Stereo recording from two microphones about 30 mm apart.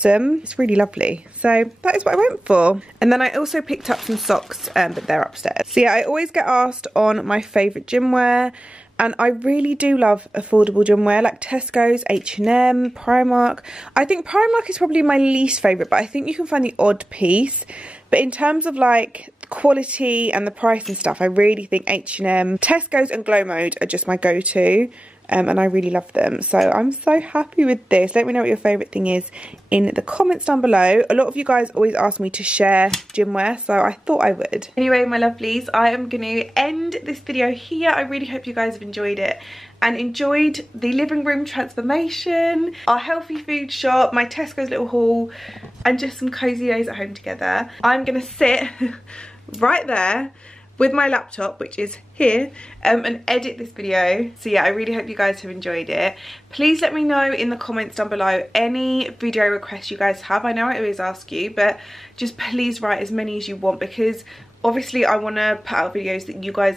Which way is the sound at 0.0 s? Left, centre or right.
Right.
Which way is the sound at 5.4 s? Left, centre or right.
Right.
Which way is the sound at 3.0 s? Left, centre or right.
Centre.